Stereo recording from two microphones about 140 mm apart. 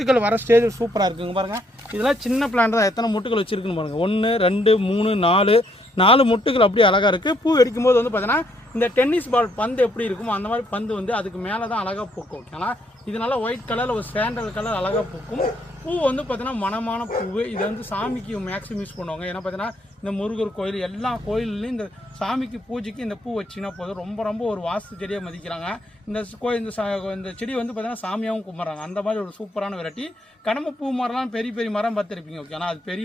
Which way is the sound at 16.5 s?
10° left (ahead or behind).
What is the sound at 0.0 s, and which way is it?
Speech, 10° right (ahead or behind).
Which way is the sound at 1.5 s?
15° right (ahead or behind).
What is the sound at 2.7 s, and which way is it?
Speech, 25° left (ahead or behind).